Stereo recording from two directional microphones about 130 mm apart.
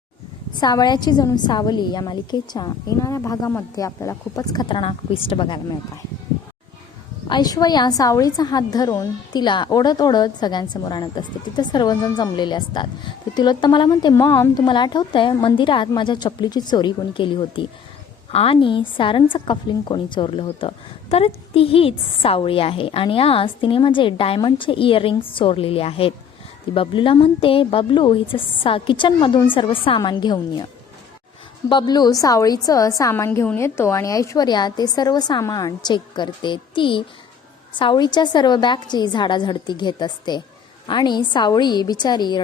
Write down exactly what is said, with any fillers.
सावळ्याची जणू सावली या मालिकेच्या येणाऱ्या भागामध्ये आपल्याला खूपच खतरनाक ट्विस्ट बघायला मिळत आहे। ऐश्वर्या सावळीचा हात धरून तिला ओढत ओढत सगळ्यांसमोर आणत असते। तिथे सर्वजण जमलेले असतात। ती तिलोत्तमाला म्हणते, मॉम तुम्हाला आठवतंय मंदिरात माझ्या चपलीची चोरी कोणी केली होती आणि सारंगचं कफलिंग कोणी चोरलं होतं? तर ती हीच सावळी आहे आणि आज तिने माझे डायमंडचे इयरिंग्स चोरलेले आहेत। ती बबलूला म्हणते, बबलू हिचं सा किचनमधून सर्व सामान घेऊन ये। बबलू सावळीचं सामान घेऊन येतो आणि ऐश्वर्या ते सर्व सामान चेक करते। ती सावळीच्या सर्व बॅगची झाडाझडती घेत असते आणि सावळी बिचारी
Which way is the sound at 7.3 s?
30° left (ahead or behind).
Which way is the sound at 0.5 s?
30° left (ahead or behind).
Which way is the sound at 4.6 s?
40° left (ahead or behind).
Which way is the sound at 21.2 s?
45° left (ahead or behind).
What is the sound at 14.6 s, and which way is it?
A woman's voice, 35° left (ahead or behind).